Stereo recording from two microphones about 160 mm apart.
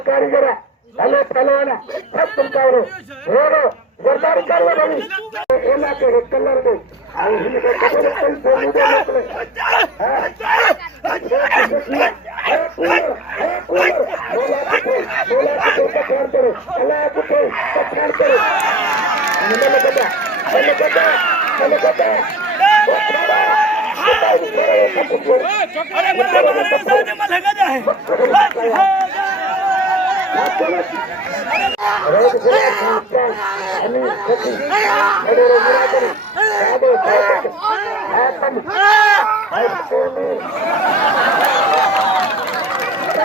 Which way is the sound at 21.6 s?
55° left (ahead or behind).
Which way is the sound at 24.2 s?
50° left (ahead or behind).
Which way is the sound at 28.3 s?
Centre (ahead or behind).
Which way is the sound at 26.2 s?
55° left (ahead or behind).